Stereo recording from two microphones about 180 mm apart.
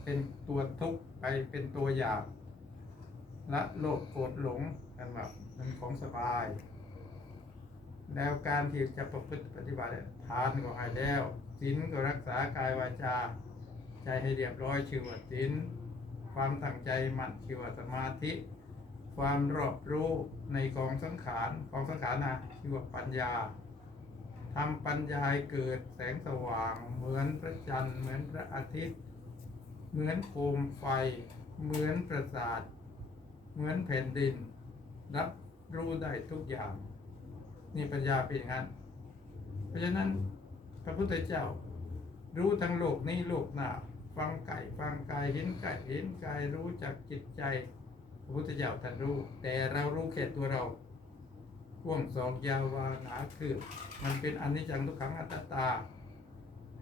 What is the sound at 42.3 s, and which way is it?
Speech, 20° left (ahead or behind).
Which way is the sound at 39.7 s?
20° left (ahead or behind).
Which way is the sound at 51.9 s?
20° left (ahead or behind).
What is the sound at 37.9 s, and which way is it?
Speech, 20° left (ahead or behind).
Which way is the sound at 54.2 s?
20° left (ahead or behind).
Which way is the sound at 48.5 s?
20° left (ahead or behind).